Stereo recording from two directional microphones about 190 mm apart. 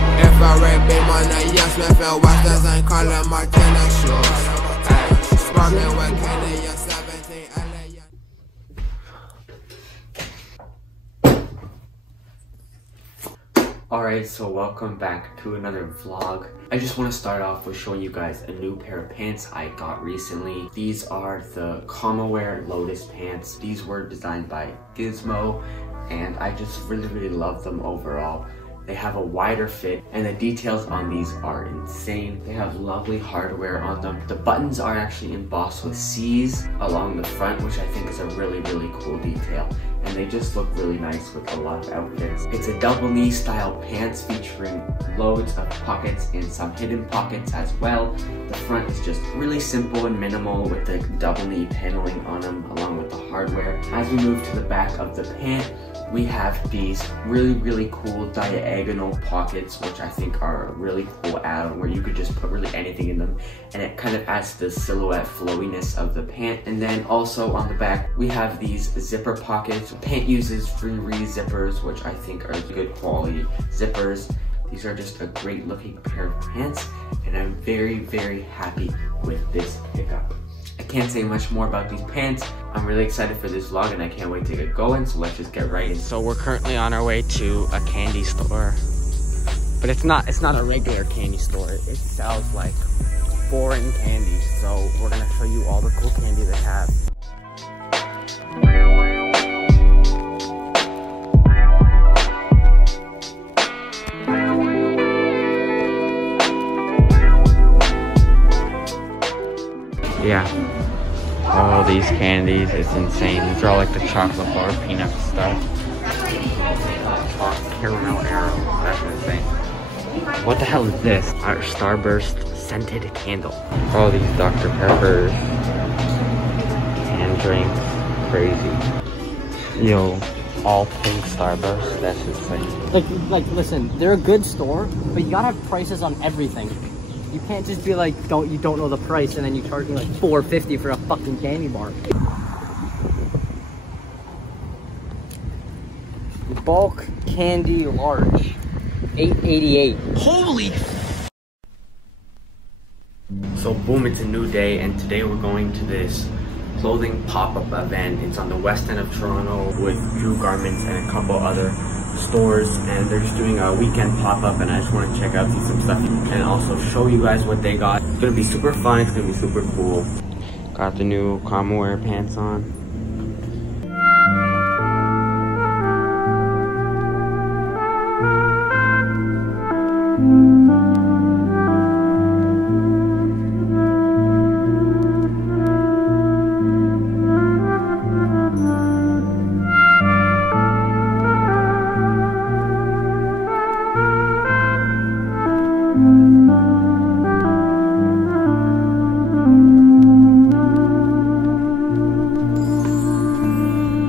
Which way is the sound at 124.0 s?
5° left (ahead or behind).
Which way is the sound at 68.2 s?
Centre (ahead or behind).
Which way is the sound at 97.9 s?
Centre (ahead or behind).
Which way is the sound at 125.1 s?
5° left (ahead or behind).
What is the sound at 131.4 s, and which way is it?
Speech, centre (ahead or behind).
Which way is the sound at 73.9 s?
Centre (ahead or behind).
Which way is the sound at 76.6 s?
Centre (ahead or behind).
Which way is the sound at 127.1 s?
5° left (ahead or behind).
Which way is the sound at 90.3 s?
25° left (ahead or behind).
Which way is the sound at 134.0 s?
25° left (ahead or behind).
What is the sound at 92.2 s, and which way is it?
Speech, centre (ahead or behind).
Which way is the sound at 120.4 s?
Centre (ahead or behind).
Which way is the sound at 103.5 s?
Centre (ahead or behind).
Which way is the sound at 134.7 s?
15° left (ahead or behind).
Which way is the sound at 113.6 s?
Centre (ahead or behind).